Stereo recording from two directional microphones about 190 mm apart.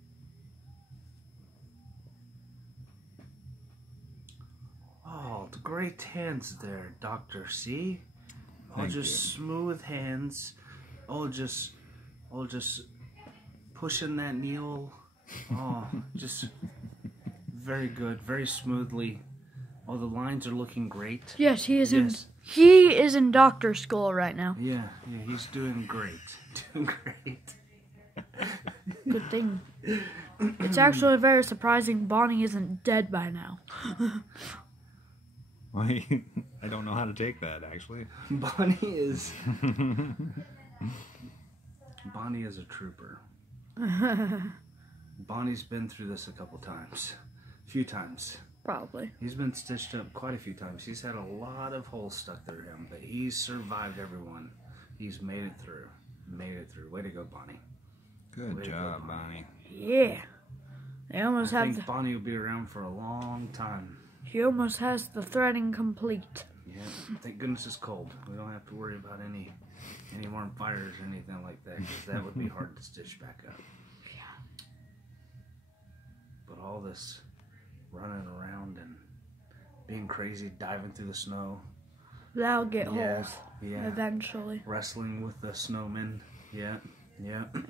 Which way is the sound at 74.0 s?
20° right (ahead or behind).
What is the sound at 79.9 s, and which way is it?
Speech, 20° right (ahead or behind).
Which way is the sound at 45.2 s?
15° right (ahead or behind).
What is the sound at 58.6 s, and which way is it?
Speech, 40° left (ahead or behind).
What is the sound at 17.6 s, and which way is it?
Speech, 5° right (ahead or behind).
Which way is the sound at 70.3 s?
20° right (ahead or behind).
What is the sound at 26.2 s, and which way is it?
Speech, 10° right (ahead or behind).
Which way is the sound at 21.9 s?
5° right (ahead or behind).